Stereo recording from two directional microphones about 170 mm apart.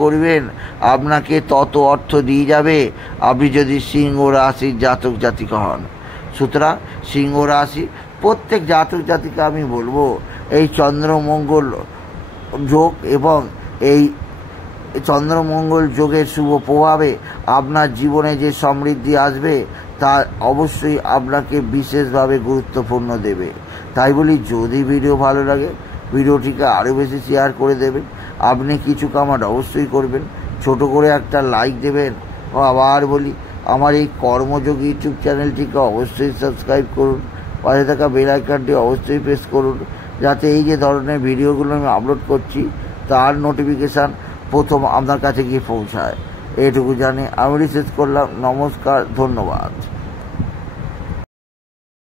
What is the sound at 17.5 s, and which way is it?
Speech, 20° left (ahead or behind).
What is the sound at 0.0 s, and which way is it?
A man's voice, centre (ahead or behind).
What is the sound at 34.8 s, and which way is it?
A man's voice, 20° left (ahead or behind).